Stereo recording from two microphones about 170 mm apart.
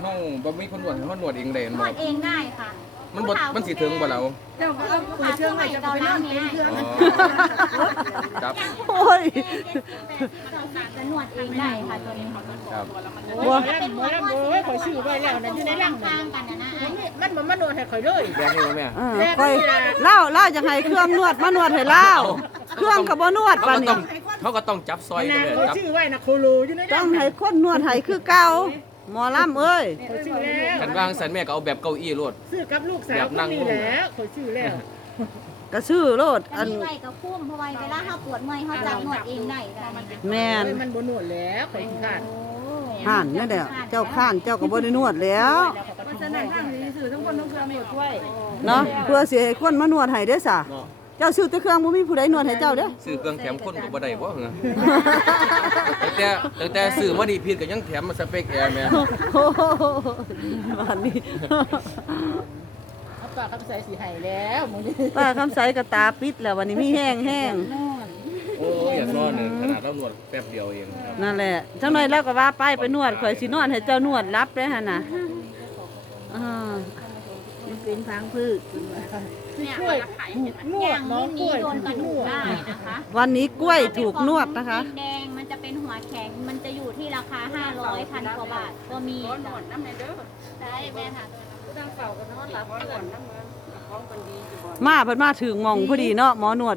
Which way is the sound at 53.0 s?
Centre (ahead or behind).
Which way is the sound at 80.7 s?
45° right (ahead or behind).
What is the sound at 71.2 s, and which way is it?
Speech, centre (ahead or behind).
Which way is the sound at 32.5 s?
60° right (ahead or behind).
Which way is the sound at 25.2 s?
60° right (ahead or behind).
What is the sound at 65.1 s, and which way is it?
Speech, 5° left (ahead or behind).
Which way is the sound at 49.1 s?
20° left (ahead or behind).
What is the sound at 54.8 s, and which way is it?
A woman's voice, 20° left (ahead or behind).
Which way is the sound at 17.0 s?
55° right (ahead or behind).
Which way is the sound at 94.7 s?
Centre (ahead or behind).